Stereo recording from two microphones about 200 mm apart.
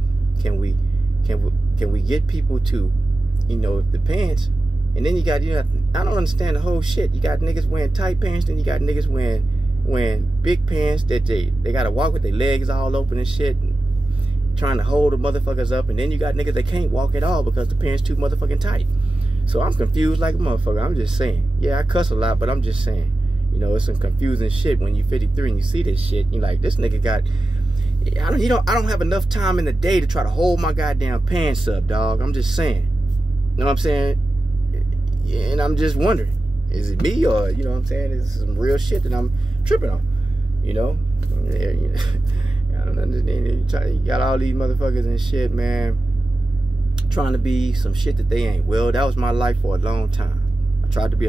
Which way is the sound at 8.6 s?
25° right (ahead or behind).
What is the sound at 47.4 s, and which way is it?
Speech, centre (ahead or behind).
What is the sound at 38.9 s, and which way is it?
Speech, centre (ahead or behind).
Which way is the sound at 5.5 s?
25° right (ahead or behind).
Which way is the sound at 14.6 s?
25° right (ahead or behind).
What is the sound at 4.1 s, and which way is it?
Speech, 25° right (ahead or behind).